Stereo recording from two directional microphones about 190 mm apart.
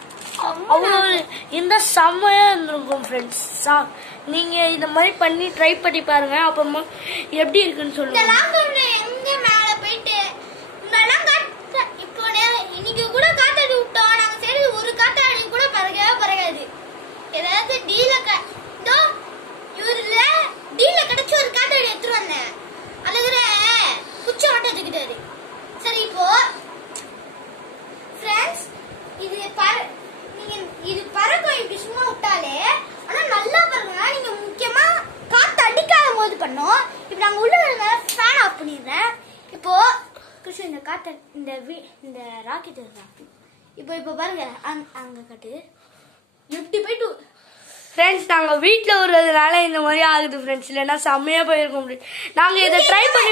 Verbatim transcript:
அவ்வளோ இந்த செம்மையா இருந்திருக்கும் ஃப்ரெண்ட்ஸ். நீங்க இந்த மாதிரி பண்ணி ட்ரை பண்ணி பாருங்க. அப்புறமா எப்படி இருக்குன்னு சொல்லுங்க. எங்க மேல போயிட்டு இப்போ இன்னைக்கு கூட காத்தாடி விட்டோம் நாங்க. சரி ஒரு காத்தாடி கூட பறக்கவே பறக்காது. ஏதாவது டீல இதோ இவருல டீல கிடைச்ச ஒரு காத்தாடி எடுத்துட்டு வந்தேன். அதுக்குற குச்சி மட்டும் வச்சுக்கிட்டாரு. சரி இப்போ ஃப்ரெண்ட்ஸ் இது நீங்க இது பறக்கும் இப்படி சும்மா விட்டாலே ஆனா நல்லா பறக்குங்க. நீங்க முக்கியமா காத்து அடிக்காத போது பண்ணோம். இப்போ நாங்க உள்ள ஃபேன் ஆஃப் பண்ணிடுறேன். இப்போ கிருஷ்ண இந்த காத்த இந்த இந்த ராக்கெட் இருக்கா இப்போ இப்போ பாருங்க அங்க காட்டு எப்படி போயிட்டு ஃப்ரெண்ட்ஸ். நாங்கள் வீட்டில் வருவதனால இந்த மாதிரி ஆகுது ஃப்ரெண்ட்ஸ். இல்லைன்னா செம்மையாக போயிருக்கோம். நாங்கள் இதை ட்ரை பண்ணி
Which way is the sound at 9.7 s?
65° right (ahead or behind).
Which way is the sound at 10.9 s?
65° right (ahead or behind).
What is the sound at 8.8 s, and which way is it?
Children playing, 45° right (ahead or behind).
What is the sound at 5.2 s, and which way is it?
A woman's voice, 5° left (ahead or behind).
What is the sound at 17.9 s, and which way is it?
Children playing, 65° right (ahead or behind).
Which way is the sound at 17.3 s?
65° right (ahead or behind).